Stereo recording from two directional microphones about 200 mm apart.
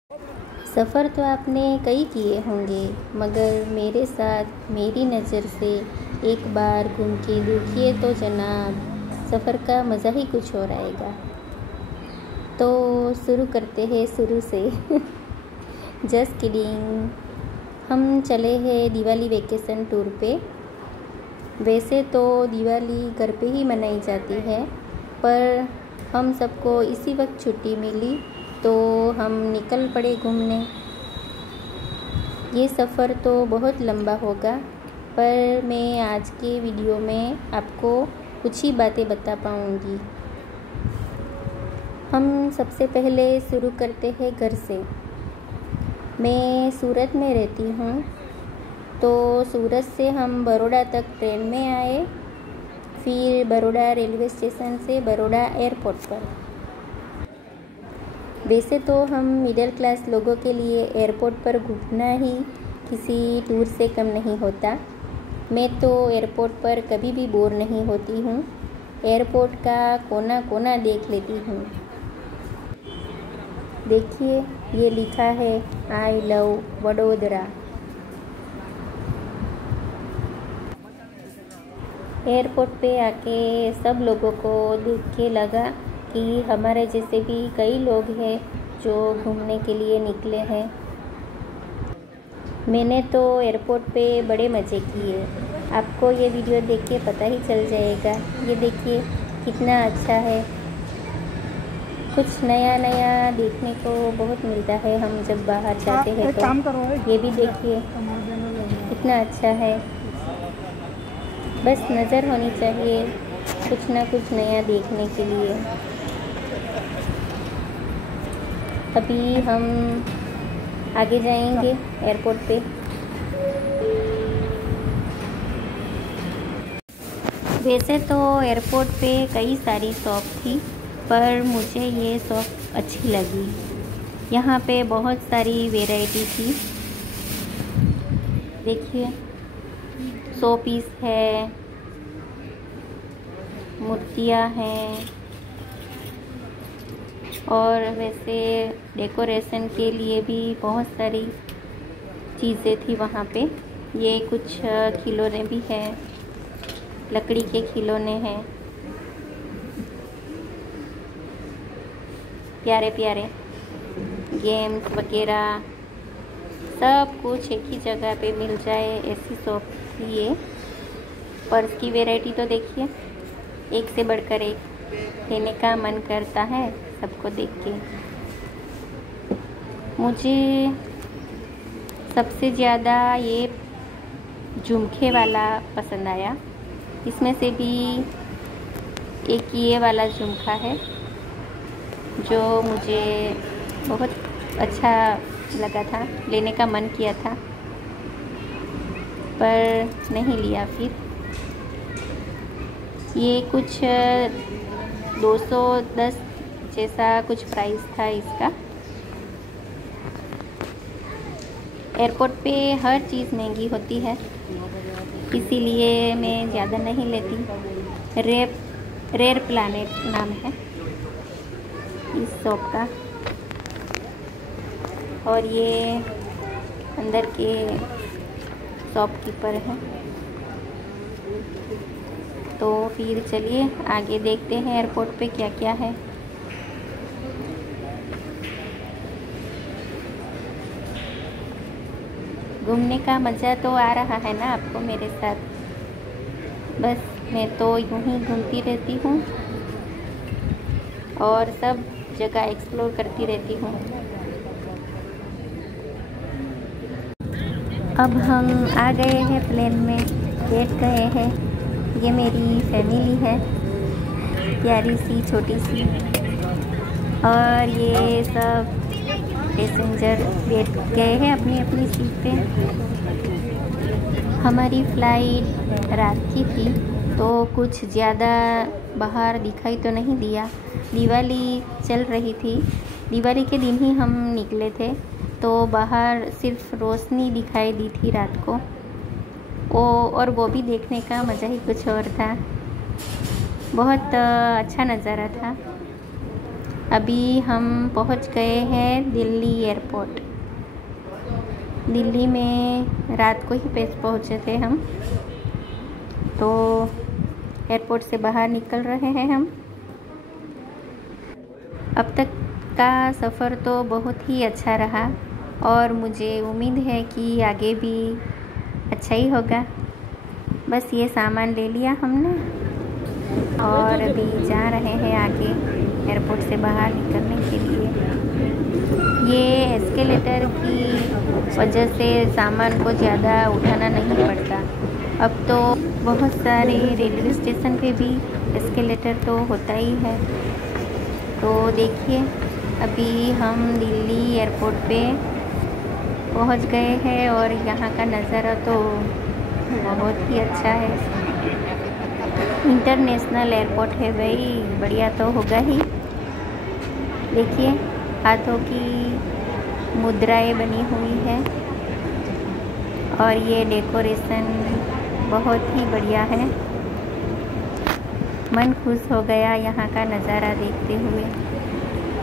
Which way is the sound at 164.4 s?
10° left (ahead or behind).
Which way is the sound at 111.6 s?
10° left (ahead or behind).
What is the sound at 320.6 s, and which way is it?
Speech, 10° left (ahead or behind).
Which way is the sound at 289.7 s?
10° left (ahead or behind).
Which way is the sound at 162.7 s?
10° left (ahead or behind).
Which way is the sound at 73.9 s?
10° left (ahead or behind).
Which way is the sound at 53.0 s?
15° left (ahead or behind).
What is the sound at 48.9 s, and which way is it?
A woman's voice, 15° left (ahead or behind).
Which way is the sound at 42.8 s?
15° left (ahead or behind).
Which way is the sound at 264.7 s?
10° left (ahead or behind).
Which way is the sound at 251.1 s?
5° left (ahead or behind).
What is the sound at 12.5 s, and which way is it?
A woman's voice, 20° left (ahead or behind).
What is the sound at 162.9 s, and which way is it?
A woman's voice, 10° left (ahead or behind).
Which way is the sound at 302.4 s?
10° left (ahead or behind).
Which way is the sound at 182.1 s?
5° left (ahead or behind).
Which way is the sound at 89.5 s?
10° left (ahead or behind).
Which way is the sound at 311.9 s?
5° left (ahead or behind).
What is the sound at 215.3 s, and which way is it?
A woman's voice, 5° left (ahead or behind).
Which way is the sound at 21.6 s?
15° left (ahead or behind).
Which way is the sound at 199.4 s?
5° left (ahead or behind).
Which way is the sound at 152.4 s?
10° left (ahead or behind).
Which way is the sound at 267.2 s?
10° left (ahead or behind).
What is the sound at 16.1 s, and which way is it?
A woman's voice, 20° left (ahead or behind).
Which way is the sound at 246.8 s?
5° left (ahead or behind).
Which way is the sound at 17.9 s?
20° left (ahead or behind).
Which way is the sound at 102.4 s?
10° left (ahead or behind).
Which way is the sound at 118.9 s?
10° left (ahead or behind).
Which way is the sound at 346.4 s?
5° left (ahead or behind).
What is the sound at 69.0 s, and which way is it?
A woman's voice, 20° left (ahead or behind).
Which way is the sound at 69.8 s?
15° left (ahead or behind).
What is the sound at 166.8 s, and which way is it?
A woman's voice, 5° left (ahead or behind).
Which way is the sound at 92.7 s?
10° left (ahead or behind).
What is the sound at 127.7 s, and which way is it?
A woman's voice, 5° left (ahead or behind).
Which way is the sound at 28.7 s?
20° left (ahead or behind).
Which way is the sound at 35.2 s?
20° left (ahead or behind).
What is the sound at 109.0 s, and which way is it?
Speech, 10° left (ahead or behind).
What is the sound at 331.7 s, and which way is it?
A woman's voice, 5° left (ahead or behind).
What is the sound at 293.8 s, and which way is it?
A woman's voice, 10° left (ahead or behind).